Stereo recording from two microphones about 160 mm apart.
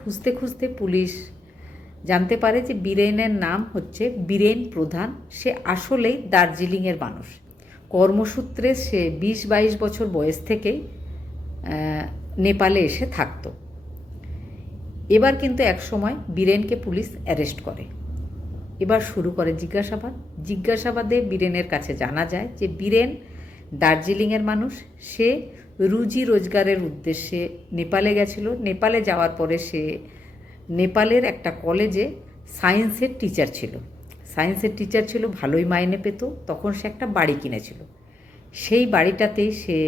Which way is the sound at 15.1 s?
10° right (ahead or behind).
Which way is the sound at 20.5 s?
10° right (ahead or behind).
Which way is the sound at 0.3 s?
10° right (ahead or behind).